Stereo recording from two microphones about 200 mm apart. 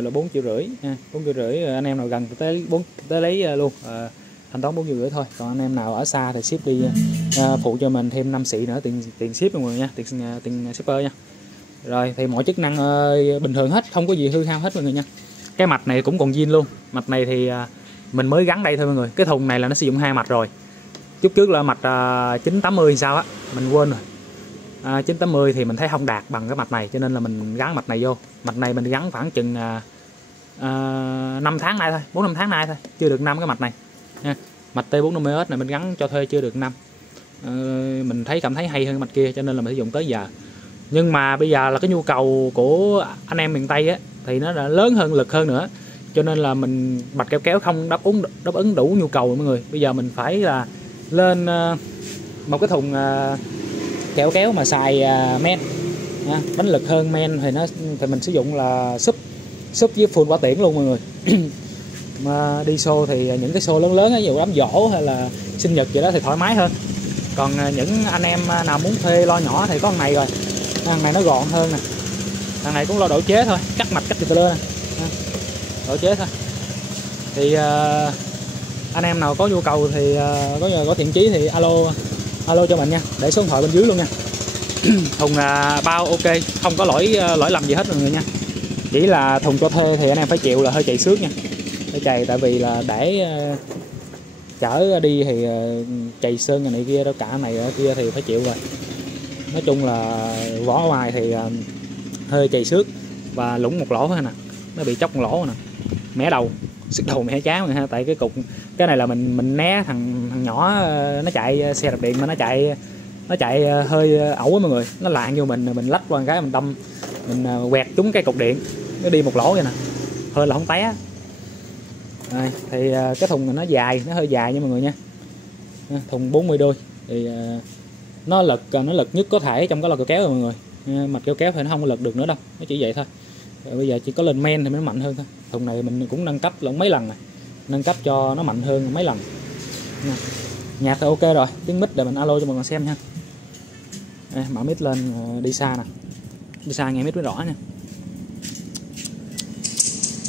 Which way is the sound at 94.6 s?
20° left (ahead or behind).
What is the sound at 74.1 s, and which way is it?
Speech, 20° left (ahead or behind).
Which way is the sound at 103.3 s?
Centre (ahead or behind).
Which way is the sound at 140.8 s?
20° left (ahead or behind).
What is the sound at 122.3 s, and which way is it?
Speech, 10° left (ahead or behind).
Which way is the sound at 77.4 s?
Centre (ahead or behind).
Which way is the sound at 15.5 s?
10° left (ahead or behind).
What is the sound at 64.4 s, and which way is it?
Speech, 30° left (ahead or behind).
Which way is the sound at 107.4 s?
5° left (ahead or behind).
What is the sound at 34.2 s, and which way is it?
Speech, centre (ahead or behind).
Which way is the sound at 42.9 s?
5° left (ahead or behind).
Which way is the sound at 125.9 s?
30° left (ahead or behind).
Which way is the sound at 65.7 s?
20° left (ahead or behind).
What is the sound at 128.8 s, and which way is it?
Speech, 25° left (ahead or behind).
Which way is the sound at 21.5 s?
15° left (ahead or behind).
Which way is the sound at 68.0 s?
15° left (ahead or behind).